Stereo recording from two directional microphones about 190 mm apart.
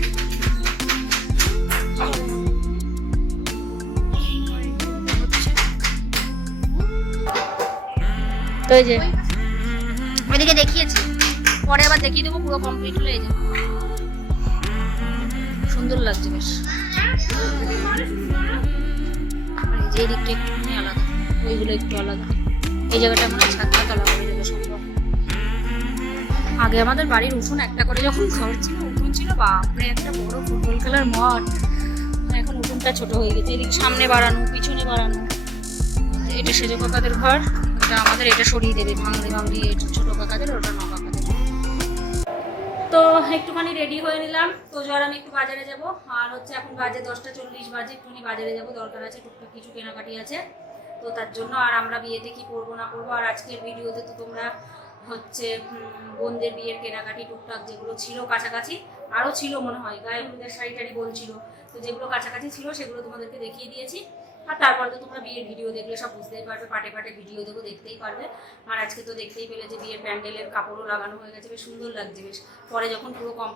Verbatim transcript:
তো এই যে এদিকে দেখিয়েছি, পরে আবার দেখিয়ে দেবো পুরো কমপ্লিট হলে। এই যে সুন্দর লাগছে বেশ, এই যে এদিকটা একটুখানি আলাদা, ওইগুলো একটু আলাদা। এই জায়গাটা আমরা ছাদনাতলা করে দেবো সম্ভব। আগে আমাদের বাড়ির উঠোন একটা করে যখন ঘর ছিল, উঠোন ছিল বাপরে একটা বড় ফুটবল খেলার মাঠ। এখন উঠোনটা ছোট হয়ে গেছে, এদিকে সামনে বাড়ানো পিছনে বাড়ানো। এটা সেজো কাকাদের ঘর, এটা আমাদের, এটা সরিয়ে দেবে ভাঙড়ি ভাঙড়ি, এটা ছোটো কাকাদের, ওটা ন কাকাদের। তো একটুখানি রেডি হয়ে নিলাম। তো জ্বর আমি একটু বাজারে যাব, আর হচ্ছে এখন বাজে দশটা চল্লিশ বাজে, একটুখানি বাজারে যাব, দরকার আছে, টুকটাক কিছু কেনাকাটি আছে। তো তার জন্য আর আমরা বিয়েতে কি করবো না করবো, আর আজকের ভিডিওতে তো তোমরা হচ্ছে বোনদের বিয়ের কেনাকাটি টুকটাক যেগুলো ছিল কাছাকাছি, আরও ছিল মনে হয়, গায়ে হলুদের শাড়ি টাড়ি বলছিল, তো যেগুলো কাছাকাছি ছিল সেগুলো তোমাদেরকে দেখিয়ে দিয়েছি। আর তারপর তো তোমরা বিয়ের ভিডিও দেখলে সব বুঝতেই পারবে, পাটে পাটে ভিডিও দেবো, দেখতেই পারবে। আর আজকে তো দেখতেই পেলে যে বিয়ের প্যান্ডেলের কাপড়ও লাগানো হয়ে গেছে, বেশ সুন্দর লাগছে বেশ। পরে যখন পুরো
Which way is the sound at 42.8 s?
Centre (ahead or behind).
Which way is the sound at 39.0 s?
Centre (ahead or behind).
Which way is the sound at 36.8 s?
Centre (ahead or behind).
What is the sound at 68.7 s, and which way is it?
A woman's voice, 5° left (ahead or behind).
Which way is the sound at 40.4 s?
Centre (ahead or behind).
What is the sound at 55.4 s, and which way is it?
A woman's voice, 5° left (ahead or behind).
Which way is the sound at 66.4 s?
5° left (ahead or behind).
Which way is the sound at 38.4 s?
15° left (ahead or behind).